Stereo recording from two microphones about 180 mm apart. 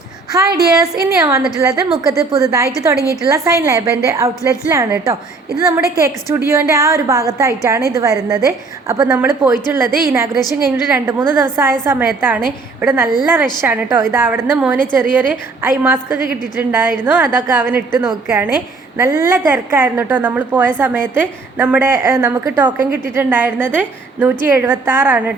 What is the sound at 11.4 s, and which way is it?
A woman's voice, 15° right (ahead or behind).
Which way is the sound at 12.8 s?
5° right (ahead or behind).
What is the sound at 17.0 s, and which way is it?
A woman's voice, 10° right (ahead or behind).